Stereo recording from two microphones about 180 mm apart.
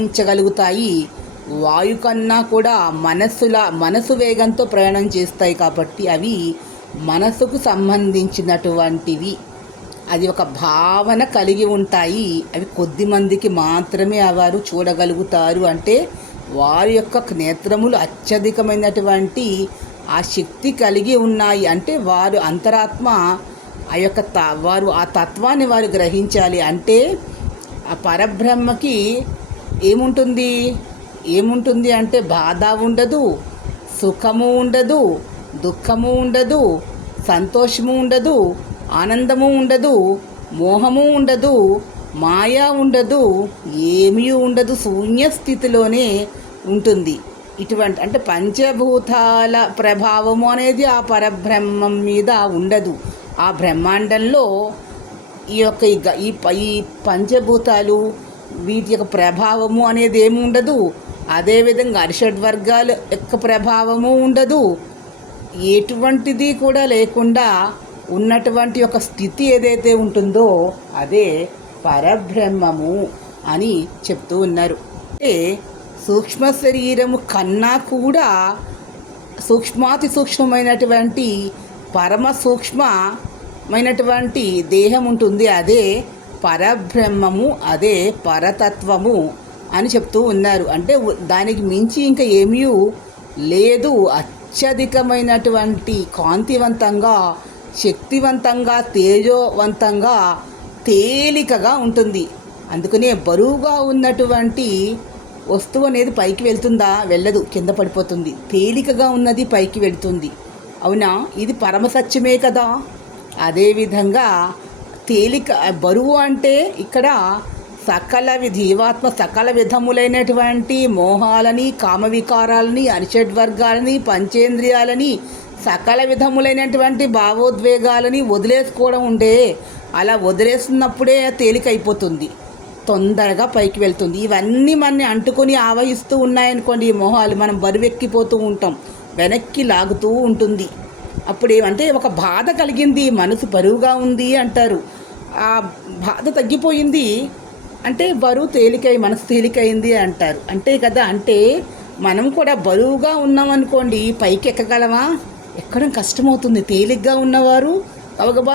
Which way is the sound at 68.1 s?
60° left (ahead or behind).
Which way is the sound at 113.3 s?
60° left (ahead or behind).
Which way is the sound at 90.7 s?
60° left (ahead or behind).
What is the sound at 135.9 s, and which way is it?
Speech, 55° left (ahead or behind).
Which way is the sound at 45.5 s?
60° left (ahead or behind).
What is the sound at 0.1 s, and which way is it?
A woman's voice, 60° left (ahead or behind).